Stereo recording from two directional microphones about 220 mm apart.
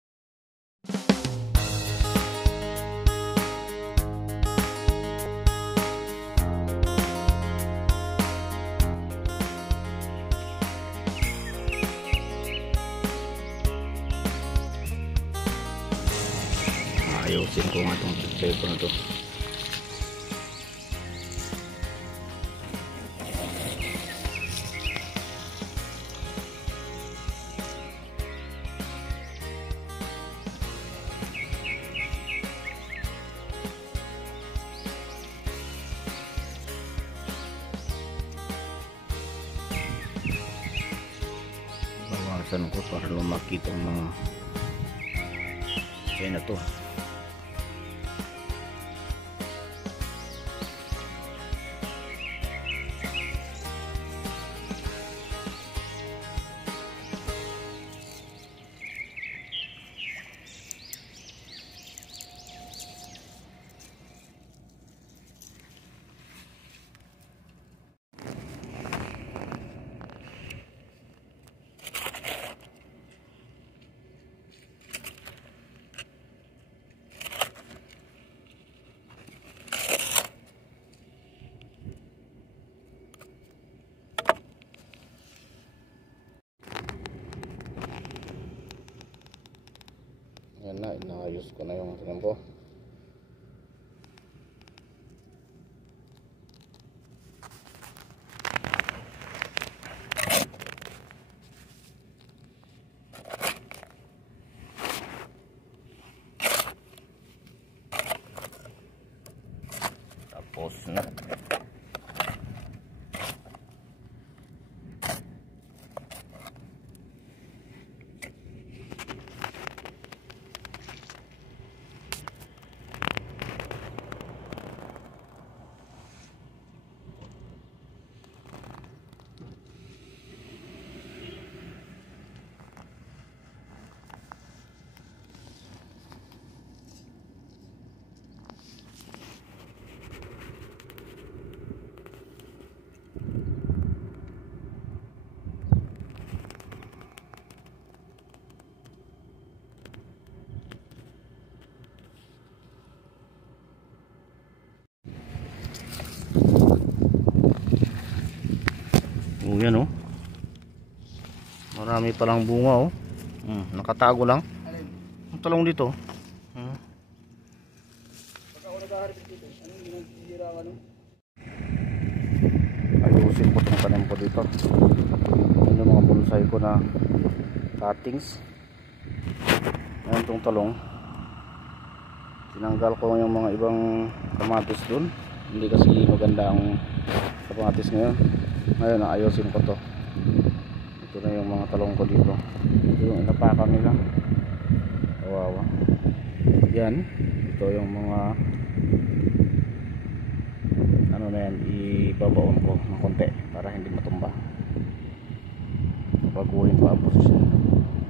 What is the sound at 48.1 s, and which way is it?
Music, centre (ahead or behind).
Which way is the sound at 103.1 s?
5° left (ahead or behind).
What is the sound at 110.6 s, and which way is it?
Keys jangling, 10° left (ahead or behind).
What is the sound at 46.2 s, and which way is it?
Speech, centre (ahead or behind).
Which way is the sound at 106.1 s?
25° left (ahead or behind).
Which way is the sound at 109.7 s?
20° left (ahead or behind).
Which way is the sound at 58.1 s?
Centre (ahead or behind).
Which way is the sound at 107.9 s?
20° left (ahead or behind).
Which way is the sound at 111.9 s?
20° left (ahead or behind).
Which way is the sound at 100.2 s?
30° left (ahead or behind).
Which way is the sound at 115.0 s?
15° left (ahead or behind).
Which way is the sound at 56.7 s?
Centre (ahead or behind).